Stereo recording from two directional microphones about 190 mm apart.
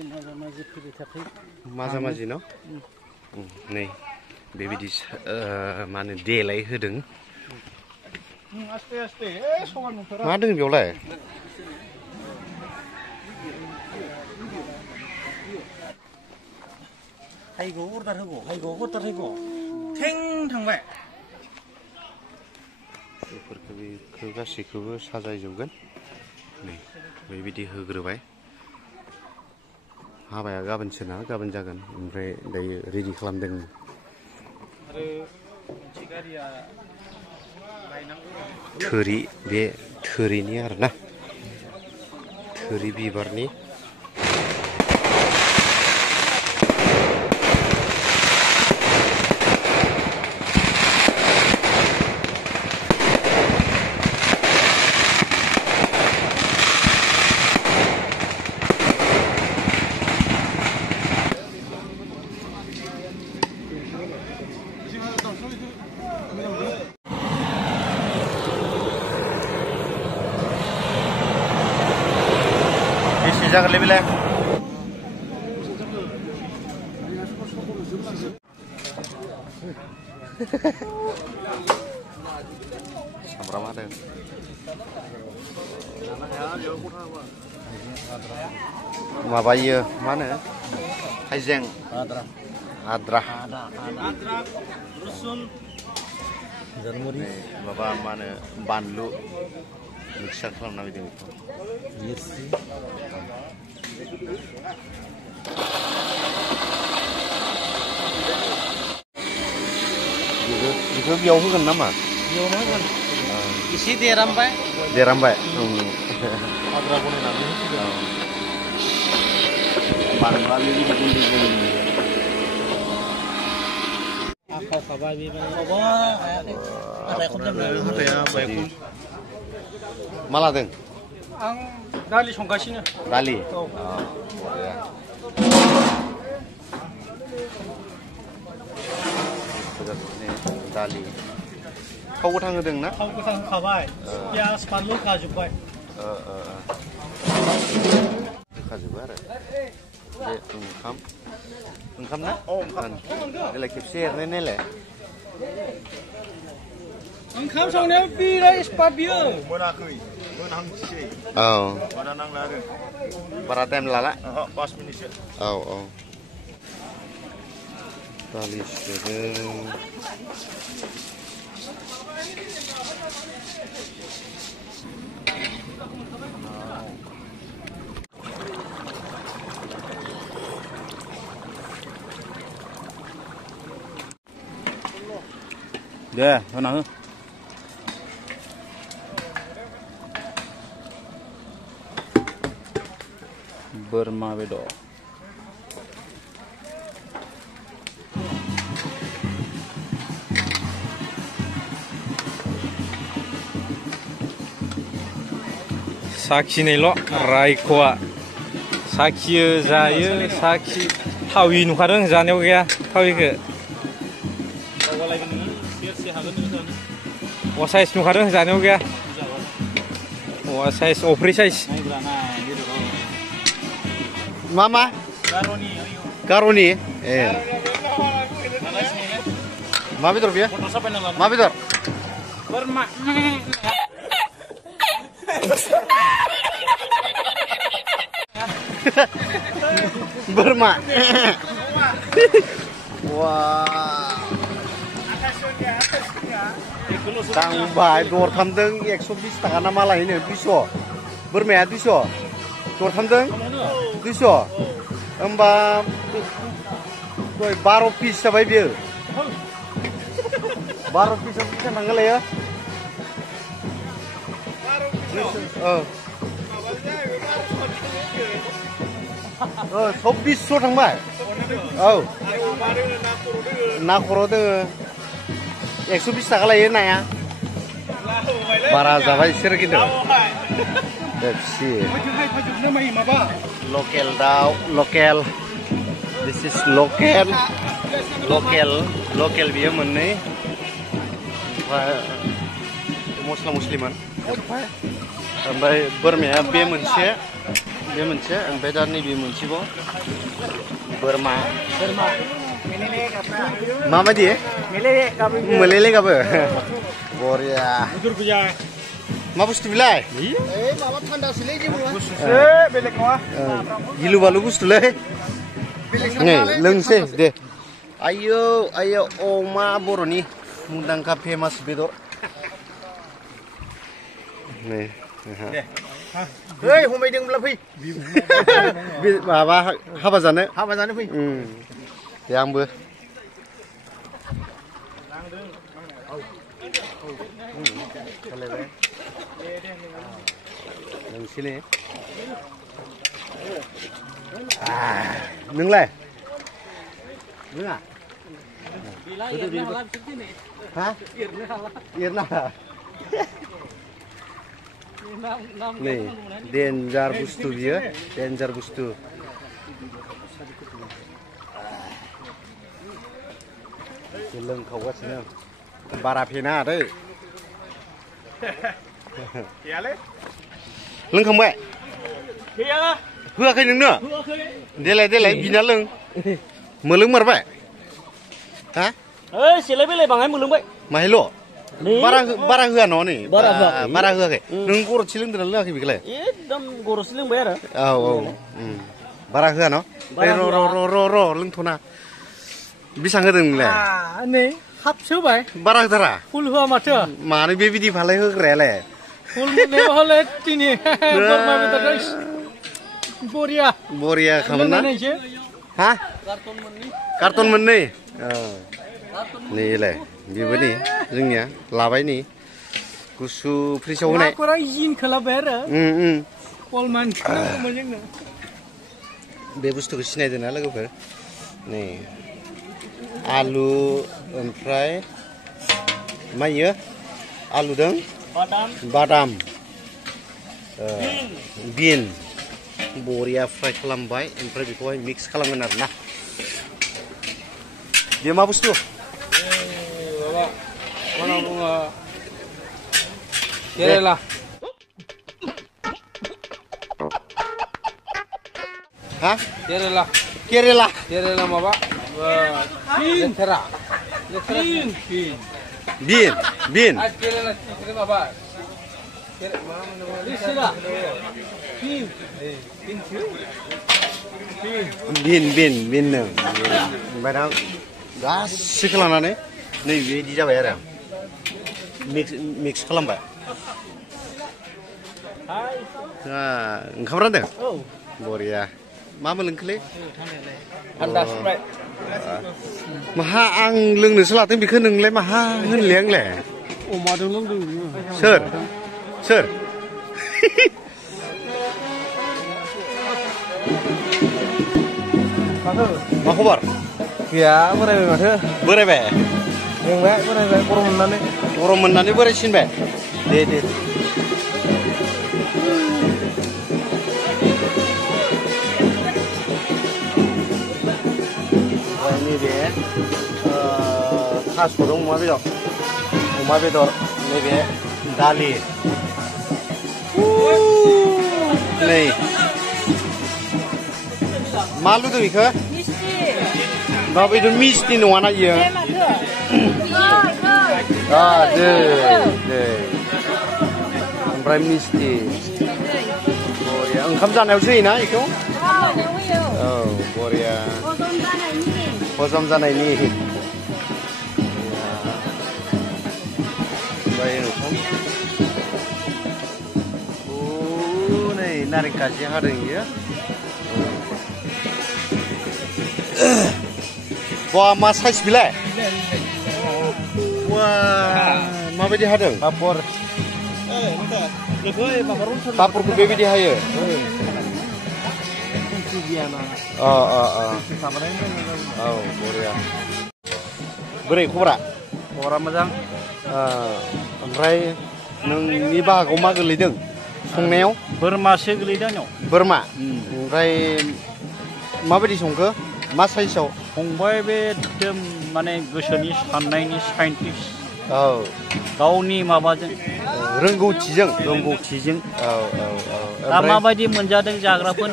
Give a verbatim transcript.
মাজে মাজে ফিৰি থাকে মাজে মাজে ন नै बेबायदि माने देलाय होदों मा दङ बेयावलाय हायगौ अर्डार होगौ हायगौ अर्डार होगौ थें थांबाय बेफोरखौ बेखौ गासैखौबो साजायजोबगोन नै बेबायदि होग्रोबाय हाबाया गाबोनसो ना गाबोन जागोन ओमफ्राय दायो रेडि खालामदों थोरि बे थोरिनि आरोना थोरि बिबारनि जागोन बेलाय सामब्राम हादों माबायो मा होनो हाइजें आद्रा माबा मा होनो बानलु मिक्सार खालामना होदों बेखौ बेयाव होगोन नामा बेयावनो होगोन एसे देरामबाय देरामबाय आद्रा बनायनानै होसिगोन बानलुआ बेबायदि गुन्दै गुन्दै आखावखाबाय बेबायदि हाथाया मा लादों आं दालि संगासिनो दालि दालि थाव गोथां होदों ना थाव गोथां होखाबाय पियास बानलु होखाजोब्बाय होखाजोबो आरो बे ओंखाम ओंखाम ना देलाय खेबसे एरनाय नायलाय ओंखाम संनायाव बिराद एक्सपार्ट बियो मोनाखै मोनहांसै औ बारा नांला आरो बारा टाइम लाला पास मिनिटसो औ औ चालीस deh, mana? Burma bedok. Saksi nelo, raikoa. Saksi zayu, saksi tawi nukareng zanew gaya, tawi ke. Oh size nukareng zanew gaya. Oh size, oh free size. Mama? Garoni. Garoni? Eh. Ma bidor biya? Ma bidor? Burma. Burma. Wah. Tambah dor tamdeng ekso bis taka na malah ini duiso. Burma duiso. Dor tamdeng duiso. Amba doi baro piece sabai bieu. Baro piece bisa nanggal ya. Oh. Oh, sobbiso thangbai. Oh. Na khoro de ekso bis taka laye na ya. Bara jabai sir kindo. Let's local daw, local. This is local, local, local biya manne. Muslim Musliman. Ambai Burma biya manse, biya manse. Ambai dar ni biya manse bo. Burma. Burma. Mama dia? Melele kabe. Melele kabe. Boria. Udur puja. Ma bustu bilai? Eh, mama thanda sile ji buat. Eh, belek mah. Gilu balu bustu le. Nih, lengse deh. Ayo, ayo, अमा बर'नि मुंदांखा famous बेदर नै ओइ हमायदोंब्ला फै माबा हाबा जानो हाबा जानो फै दे आंबो नोंसिनि नोंलाय नोङा ha irna nih danger bustu dia danger bustu loंखावगासिनो बारा फेना दै फेयालै लोंखांबाय फेया होआखै नोंनो देलाय देलाय बिना लों मोलों मारबाय ha eh silai belai bangai mulung bae mahilo bara bara hua no ni bara hua bara hua ke nung gor chilung dana laki bikle ekdam gor chilung bae ara au au bara hua no ro ro ro ro ro lung thona bisang hodeng le ah nei hapso bae bara dara full hua matho mane be bidi bhalai hogre le full ne hole tini gor ma be guys boria boria khamna ha karton monni karton monni nih le, bibu nih, zengnya, labai nih, gusu frisau nih. Aku orang izin kalau beres. Hmm hmm. Polman sekarang macam mana? Bebus tu kesini ada nala gue. Nih, alu, fry, mana alu dong? Badam. Badam. Bean. Boria fry kelambai, fry dikuai mix kelangan arna. Dia mabus tu. Mana bunga Kerala Hah? Kerala Kerala Kerala apa? Bin Tera Bin Bin Bin Bin Kerala Kerala apa? Kerala Bin Bin Bin Bin Bin Bin Barang gas sekelana nih nih di Jawa ya mix mix kelambai hai nah engkau beranda oh boria mama lengkeli anda sprite maha ang leng nih selatin bikin nengle maha ngeleng le oh madung leng dulu sir sir ma khabar ya berai be matho berai be yang be berai be goro mennane goro mennane berai sin be de de ini dia khas gorong ma bedor ma bedor nebe dali nei malu tuh ikha Bapak itu misti nuana ya. Ah, deh, deh. Sampai misti. Oh ya, engkau jangan usai na itu? Oh, Korea. Kosong sana ini. Baik engkau. Oh, nih narik kasih hari ya. Wah, mas size bila? Wah, ma bedi hadeng? Papor. Eh, enggak. Lekoi paporun. Papor ku baby di haye. Oh, oh, oh. Oh, Korea. Beri kubra. Kubra macam. Eh, ompray nोंनि बाहागोआव मा गोलैदों संनायाव? बोरमासो गोलैदों आंनाव। बोरमा? ओमफ्राय माबायदि संखो? मा साइजआव? फंबाय बे एकदम माने गोसोनि साननायनि साइन्टिस्ट औ गावनि माबाजों रोंगौथिजों रोंगौथिजों औ औ औ दा माबायदि मोनजादों जाग्राफोर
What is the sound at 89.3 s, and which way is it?
Speech, 10° left (ahead or behind).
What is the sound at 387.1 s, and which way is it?
Speech, 20° left (ahead or behind).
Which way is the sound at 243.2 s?
15° left (ahead or behind).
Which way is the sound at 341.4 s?
Centre (ahead or behind).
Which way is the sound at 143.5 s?
40° left (ahead or behind).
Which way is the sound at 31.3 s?
5° right (ahead or behind).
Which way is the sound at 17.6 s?
45° right (ahead or behind).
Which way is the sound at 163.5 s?
5° left (ahead or behind).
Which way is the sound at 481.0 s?
5° right (ahead or behind).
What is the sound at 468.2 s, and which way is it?
Speech, 20° right (ahead or behind).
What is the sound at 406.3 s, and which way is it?
A man's voice, centre (ahead or behind).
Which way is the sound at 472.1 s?
Centre (ahead or behind).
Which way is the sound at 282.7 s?
60° right (ahead or behind).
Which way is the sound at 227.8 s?
50° left (ahead or behind).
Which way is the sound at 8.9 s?
15° right (ahead or behind).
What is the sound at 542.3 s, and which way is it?
Speech, 15° left (ahead or behind).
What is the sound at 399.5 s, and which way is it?
A man's voice, centre (ahead or behind).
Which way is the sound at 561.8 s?
5° left (ahead or behind).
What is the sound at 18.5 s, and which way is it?
Speech, 30° right (ahead or behind).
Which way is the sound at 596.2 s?
Centre (ahead or behind).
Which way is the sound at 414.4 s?
10° left (ahead or behind).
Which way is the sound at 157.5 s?
65° left (ahead or behind).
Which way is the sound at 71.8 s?
5° right (ahead or behind).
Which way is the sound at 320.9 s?
15° left (ahead or behind).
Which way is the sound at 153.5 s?
10° left (ahead or behind).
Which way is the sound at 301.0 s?
15° left (ahead or behind).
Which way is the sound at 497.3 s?
5° right (ahead or behind).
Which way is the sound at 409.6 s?
15° right (ahead or behind).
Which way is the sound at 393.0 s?
5° right (ahead or behind).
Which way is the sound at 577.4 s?
5° left (ahead or behind).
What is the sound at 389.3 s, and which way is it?
A man's voice, 15° right (ahead or behind).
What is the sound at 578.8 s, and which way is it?
A man's voice, 5° left (ahead or behind).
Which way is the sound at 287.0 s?
5° right (ahead or behind).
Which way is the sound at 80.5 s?
15° left (ahead or behind).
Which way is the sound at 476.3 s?
5° right (ahead or behind).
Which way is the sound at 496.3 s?
5° left (ahead or behind).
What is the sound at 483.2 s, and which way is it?
A man's voice, 10° right (ahead or behind).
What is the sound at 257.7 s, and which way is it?
Speech, 10° right (ahead or behind).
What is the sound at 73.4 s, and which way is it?
Speech, 10° left (ahead or behind).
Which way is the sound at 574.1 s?
5° left (ahead or behind).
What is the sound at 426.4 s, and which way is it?
Speech, centre (ahead or behind).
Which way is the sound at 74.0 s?
10° right (ahead or behind).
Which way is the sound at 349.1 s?
30° right (ahead or behind).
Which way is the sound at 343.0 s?
40° right (ahead or behind).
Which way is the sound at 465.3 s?
Centre (ahead or behind).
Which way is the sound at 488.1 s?
5° right (ahead or behind).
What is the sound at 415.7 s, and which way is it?
Speech, 10° right (ahead or behind).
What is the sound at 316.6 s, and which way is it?
Speech, 15° right (ahead or behind).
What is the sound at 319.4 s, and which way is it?
Speech, 15° left (ahead or behind).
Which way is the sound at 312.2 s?
5° left (ahead or behind).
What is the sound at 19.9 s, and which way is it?
A man's voice, 55° right (ahead or behind).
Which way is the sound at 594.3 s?
10° right (ahead or behind).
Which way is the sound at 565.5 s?
5° left (ahead or behind).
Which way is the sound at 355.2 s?
25° right (ahead or behind).